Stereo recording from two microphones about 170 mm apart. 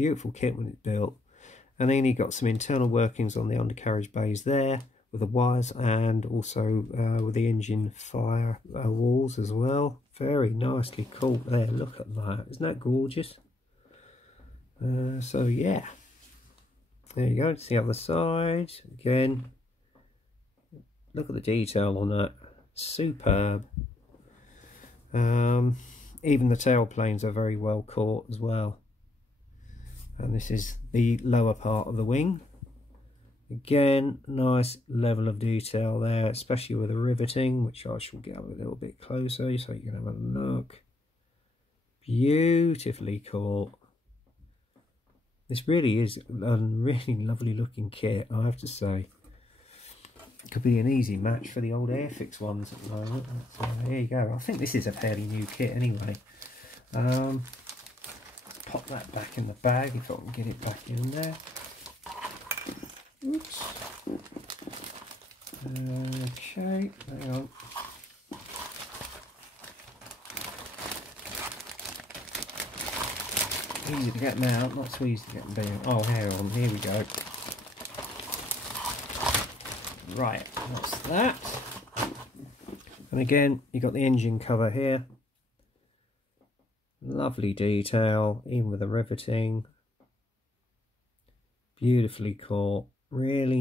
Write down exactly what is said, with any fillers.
beautiful kit when it's built. And then you've got some internal workings on the undercarriage bays there with the wires, and also uh, with the engine fire uh, walls as well. Very nicely caught there. Look at that. Isn't that gorgeous? Uh, so yeah, there you go. It's the other side again. Look at the detail on that. Superb. Um, even the tail planes are very well caught as well. And this is the lower part of the wing. Again, nice level of detail there, especially with the riveting, which I shall get up a little bit closer so you can have a look. Beautifully caught. This really is a really lovely looking kit, I have to say. Could be an easy match for the old Airfix ones at the moment. So there you go. I think this is a fairly new kit anyway. Um, pop that back in the bag if I can get it back in there. Oops. Okay, hang on. Easy to get them out, not so easy to get them down. Oh, hang on, here we go. Right, that's that. And again, you've got the engine cover here. Lovely detail, even with the riveting. Beautifully caught. Really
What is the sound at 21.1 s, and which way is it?
Speech, 35° left (ahead or behind).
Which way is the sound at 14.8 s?
40° left (ahead or behind).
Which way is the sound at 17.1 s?
40° left (ahead or behind).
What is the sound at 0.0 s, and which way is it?
Speech, 45° left (ahead or behind).